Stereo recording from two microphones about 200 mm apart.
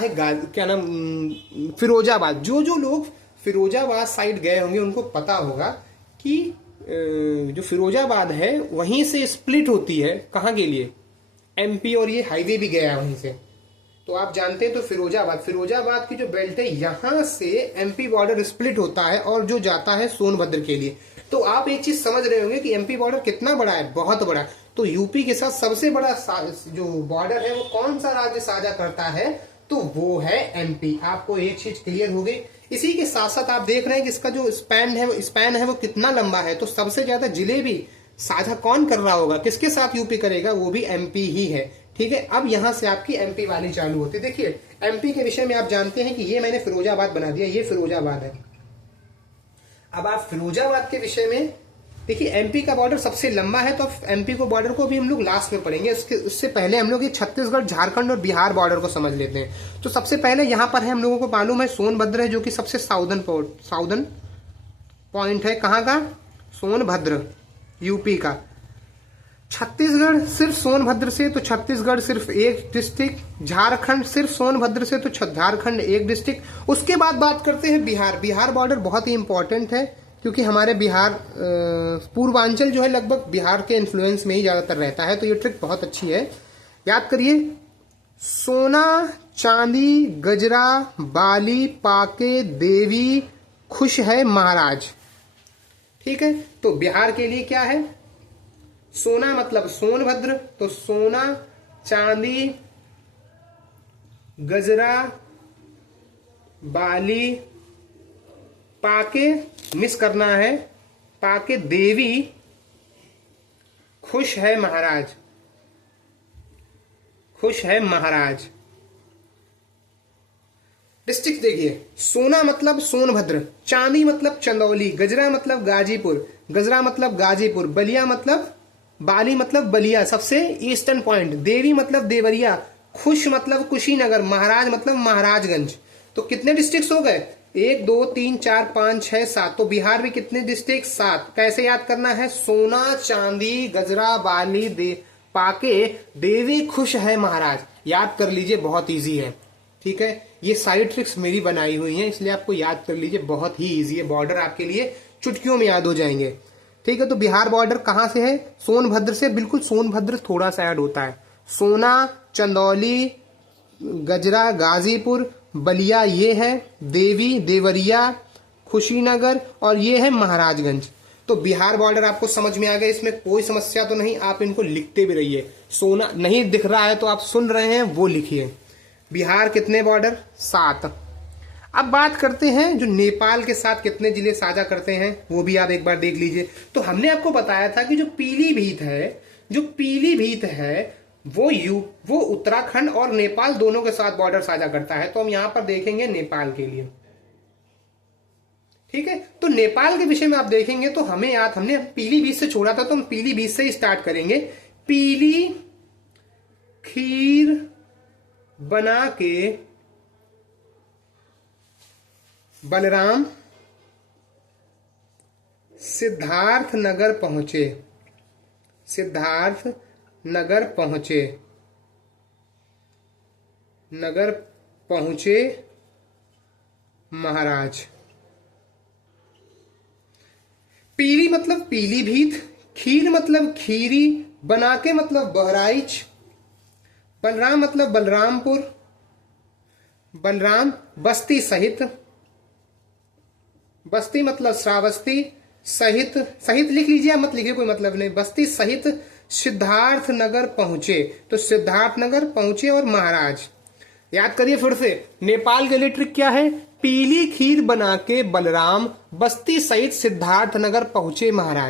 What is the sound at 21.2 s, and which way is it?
Speech, 50° left (ahead or behind).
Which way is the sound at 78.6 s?
20° left (ahead or behind).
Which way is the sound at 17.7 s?
45° left (ahead or behind).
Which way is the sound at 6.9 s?
30° left (ahead or behind).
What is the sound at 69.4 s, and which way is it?
A woman's voice, 10° left (ahead or behind).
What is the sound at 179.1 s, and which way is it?
Speech, 50° left (ahead or behind).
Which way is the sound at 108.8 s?
50° left (ahead or behind).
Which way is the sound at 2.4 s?
35° left (ahead or behind).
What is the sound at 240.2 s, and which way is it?
A woman's voice, 40° left (ahead or behind).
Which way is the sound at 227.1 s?
55° left (ahead or behind).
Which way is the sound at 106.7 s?
50° left (ahead or behind).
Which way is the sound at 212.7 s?
45° left (ahead or behind).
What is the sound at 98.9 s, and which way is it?
A woman's voice, 50° left (ahead or behind).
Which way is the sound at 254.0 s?
40° left (ahead or behind).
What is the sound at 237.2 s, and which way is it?
Speech, 50° left (ahead or behind).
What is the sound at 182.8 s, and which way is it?
Speech, 40° left (ahead or behind).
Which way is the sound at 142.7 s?
50° left (ahead or behind).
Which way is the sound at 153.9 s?
45° left (ahead or behind).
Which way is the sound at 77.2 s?
25° left (ahead or behind).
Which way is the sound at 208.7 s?
55° left (ahead or behind).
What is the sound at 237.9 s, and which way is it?
A woman's voice, 55° left (ahead or behind).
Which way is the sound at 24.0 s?
35° left (ahead or behind).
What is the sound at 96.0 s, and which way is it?
Speech, 40° left (ahead or behind).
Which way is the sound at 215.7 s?
55° left (ahead or behind).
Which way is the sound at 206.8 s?
55° left (ahead or behind).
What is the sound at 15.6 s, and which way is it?
Speech, 50° left (ahead or behind).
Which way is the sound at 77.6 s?
40° left (ahead or behind).